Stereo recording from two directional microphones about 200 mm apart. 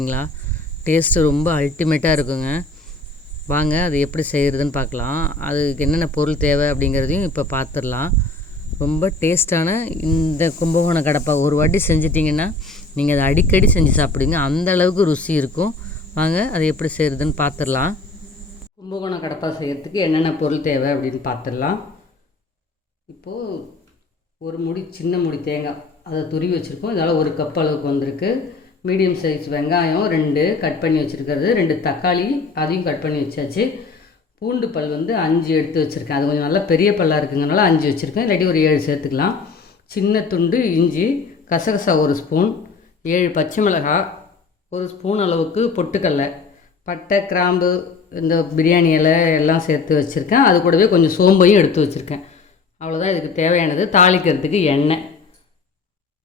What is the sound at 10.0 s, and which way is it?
Speech, 45° left (ahead or behind).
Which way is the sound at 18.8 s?
20° left (ahead or behind).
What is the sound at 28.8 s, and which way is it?
Speech, 50° left (ahead or behind).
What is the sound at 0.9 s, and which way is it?
Speech, 10° left (ahead or behind).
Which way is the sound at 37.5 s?
50° left (ahead or behind).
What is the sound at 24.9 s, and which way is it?
Speech, 50° left (ahead or behind).